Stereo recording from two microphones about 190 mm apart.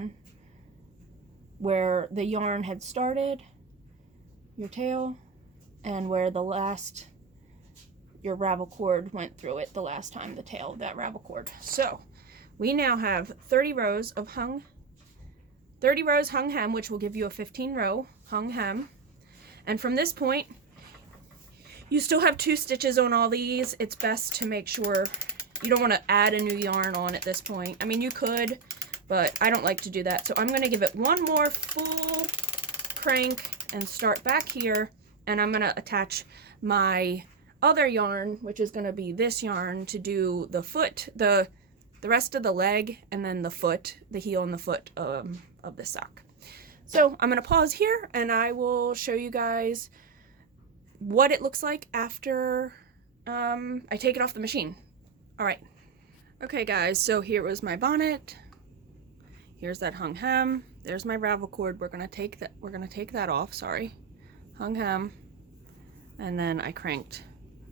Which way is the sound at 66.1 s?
60° right (ahead or behind).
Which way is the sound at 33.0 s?
55° right (ahead or behind).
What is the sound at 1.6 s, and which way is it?
Speech, 35° right (ahead or behind).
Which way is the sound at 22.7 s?
55° right (ahead or behind).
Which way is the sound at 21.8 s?
55° right (ahead or behind).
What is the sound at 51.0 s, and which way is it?
A woman's voice, 50° right (ahead or behind).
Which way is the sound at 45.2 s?
60° right (ahead or behind).